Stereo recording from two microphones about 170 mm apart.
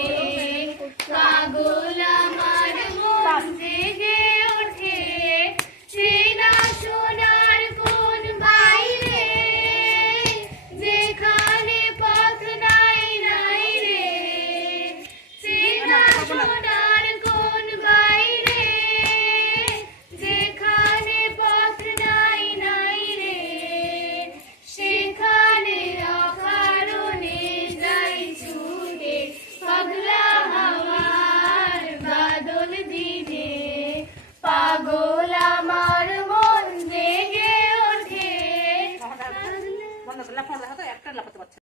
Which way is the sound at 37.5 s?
50° left (ahead or behind).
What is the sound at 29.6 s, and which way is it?
Child singing, 40° left (ahead or behind).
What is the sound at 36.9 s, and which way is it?
Child singing, 35° left (ahead or behind).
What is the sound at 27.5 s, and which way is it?
Music, 65° left (ahead or behind).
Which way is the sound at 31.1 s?
50° left (ahead or behind).